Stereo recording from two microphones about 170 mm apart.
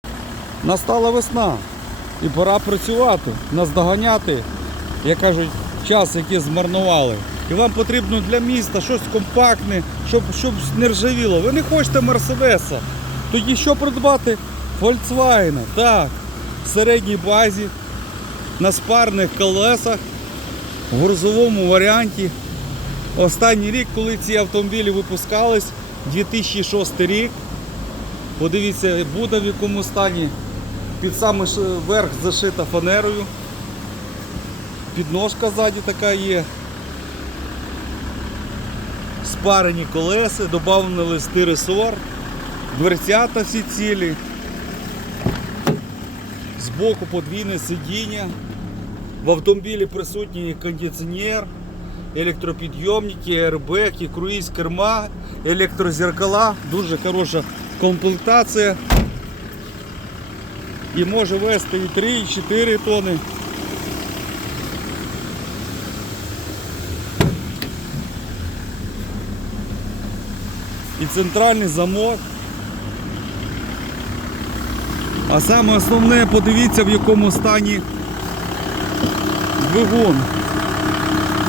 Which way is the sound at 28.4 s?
45° right (ahead or behind).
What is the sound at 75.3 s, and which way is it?
Speech, 65° right (ahead or behind).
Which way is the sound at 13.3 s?
30° right (ahead or behind).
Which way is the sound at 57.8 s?
55° right (ahead or behind).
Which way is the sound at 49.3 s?
50° right (ahead or behind).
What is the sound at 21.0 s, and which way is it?
Speech, 55° right (ahead or behind).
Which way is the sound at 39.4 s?
35° right (ahead or behind).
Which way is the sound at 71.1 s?
30° right (ahead or behind).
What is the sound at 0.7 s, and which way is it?
Speech, 25° right (ahead or behind).